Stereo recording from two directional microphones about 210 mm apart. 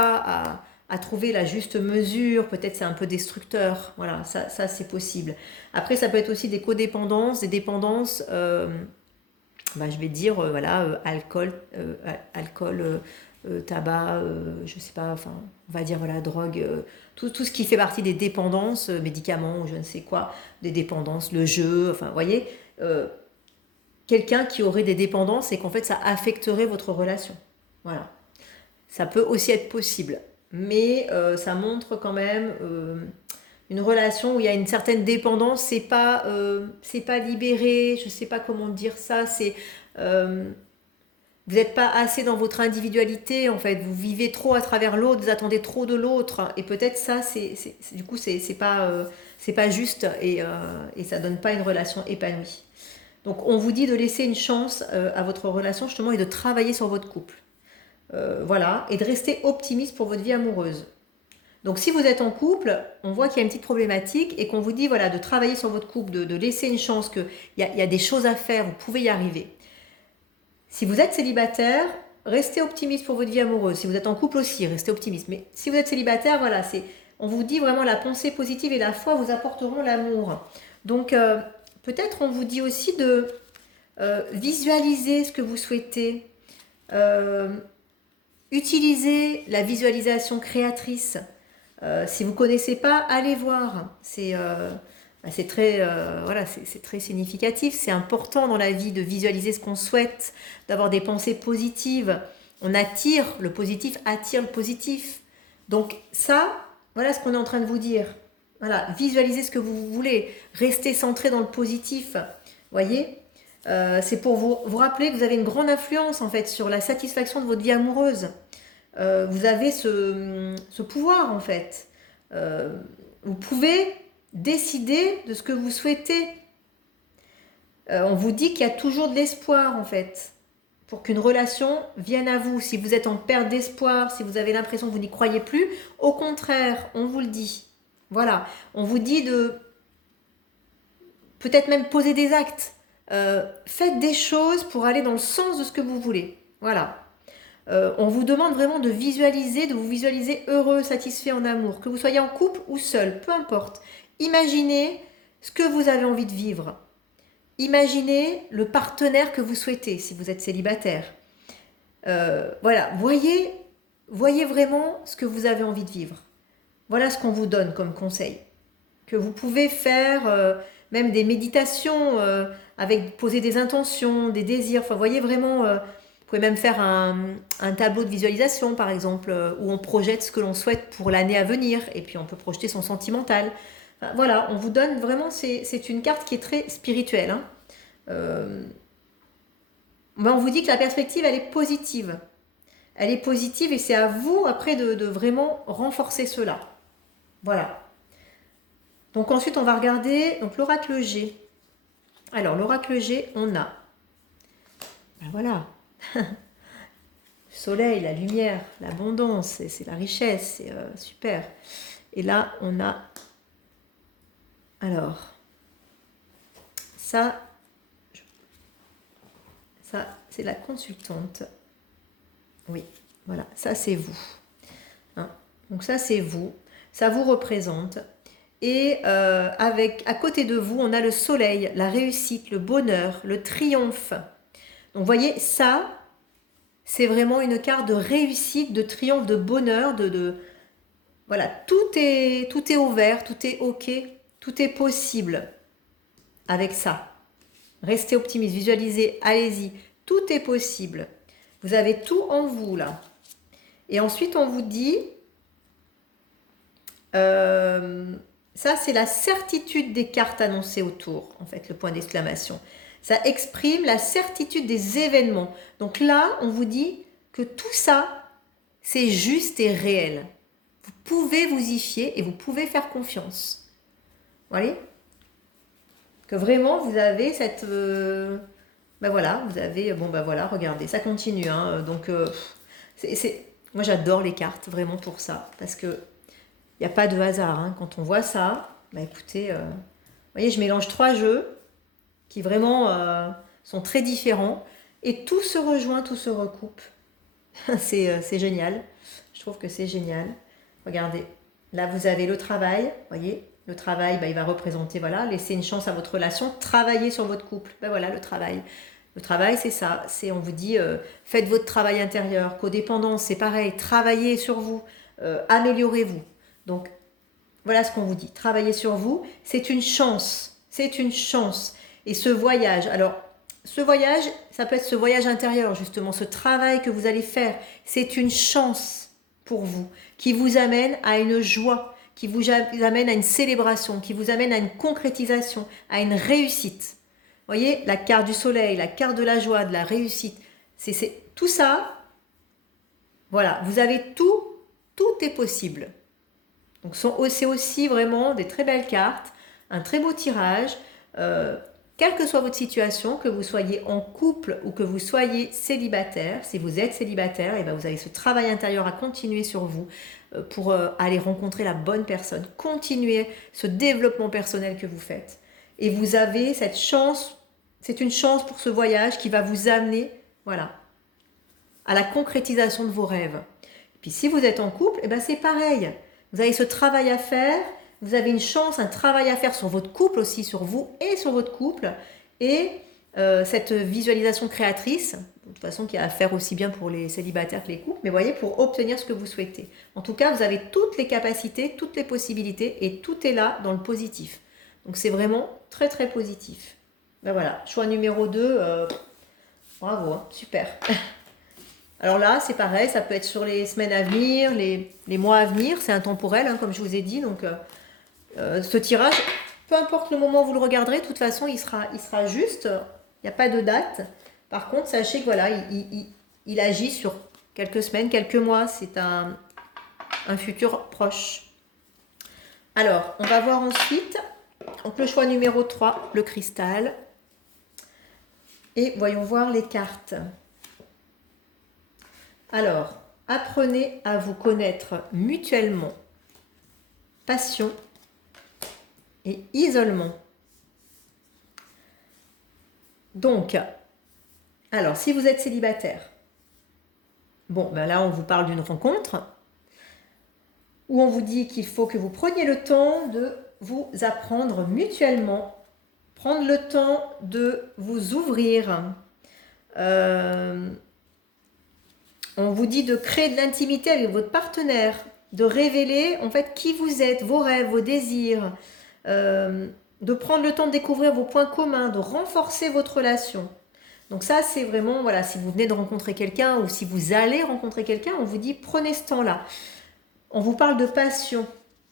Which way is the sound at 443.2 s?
45° left (ahead or behind).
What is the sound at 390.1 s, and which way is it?
A woman's voice, 45° left (ahead or behind).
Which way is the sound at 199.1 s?
45° left (ahead or behind).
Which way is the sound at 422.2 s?
45° left (ahead or behind).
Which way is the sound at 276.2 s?
45° left (ahead or behind).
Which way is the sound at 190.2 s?
45° left (ahead or behind).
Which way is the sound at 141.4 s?
45° left (ahead or behind).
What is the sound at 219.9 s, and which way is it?
Speech, 45° left (ahead or behind).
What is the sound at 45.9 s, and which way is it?
A woman's voice, 45° left (ahead or behind).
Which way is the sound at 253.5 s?
45° left (ahead or behind).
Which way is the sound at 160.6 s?
45° left (ahead or behind).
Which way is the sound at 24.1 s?
45° left (ahead or behind).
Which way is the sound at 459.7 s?
45° left (ahead or behind).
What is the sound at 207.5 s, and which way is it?
Speech, 40° left (ahead or behind).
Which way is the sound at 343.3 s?
45° left (ahead or behind).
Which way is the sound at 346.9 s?
45° left (ahead or behind).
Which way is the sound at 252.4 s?
45° left (ahead or behind).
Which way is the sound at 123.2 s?
45° left (ahead or behind).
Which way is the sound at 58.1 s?
45° left (ahead or behind).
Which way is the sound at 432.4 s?
45° left (ahead or behind).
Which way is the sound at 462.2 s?
45° left (ahead or behind).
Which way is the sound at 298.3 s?
45° left (ahead or behind).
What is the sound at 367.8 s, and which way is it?
Speech, 45° left (ahead or behind).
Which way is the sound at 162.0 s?
45° left (ahead or behind).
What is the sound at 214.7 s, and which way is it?
Speech, 45° left (ahead or behind).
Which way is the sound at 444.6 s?
45° left (ahead or behind).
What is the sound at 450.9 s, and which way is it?
Speech, 45° left (ahead or behind).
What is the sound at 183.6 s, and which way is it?
A woman's voice, 45° left (ahead or behind).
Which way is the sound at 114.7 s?
45° left (ahead or behind).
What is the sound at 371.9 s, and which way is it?
Speech, 45° left (ahead or behind).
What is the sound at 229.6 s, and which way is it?
A woman's voice, 45° left (ahead or behind).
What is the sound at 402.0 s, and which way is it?
A woman's voice, 45° left (ahead or behind).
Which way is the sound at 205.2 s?
40° left (ahead or behind).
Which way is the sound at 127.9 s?
45° left (ahead or behind).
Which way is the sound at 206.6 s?
45° left (ahead or behind).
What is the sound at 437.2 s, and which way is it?
Speech, 45° left (ahead or behind).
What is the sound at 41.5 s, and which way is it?
Speech, 45° left (ahead or behind).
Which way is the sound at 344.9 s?
40° left (ahead or behind).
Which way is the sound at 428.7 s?
45° left (ahead or behind).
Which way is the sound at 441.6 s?
45° left (ahead or behind).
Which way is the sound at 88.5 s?
45° left (ahead or behind).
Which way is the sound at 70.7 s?
45° left (ahead or behind).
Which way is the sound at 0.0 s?
45° left (ahead or behind).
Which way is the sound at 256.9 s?
45° left (ahead or behind).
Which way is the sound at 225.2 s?
45° left (ahead or behind).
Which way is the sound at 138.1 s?
45° left (ahead or behind).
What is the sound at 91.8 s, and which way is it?
Speech, 45° left (ahead or behind).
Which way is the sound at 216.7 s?
45° left (ahead or behind).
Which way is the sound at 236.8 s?
45° left (ahead or behind).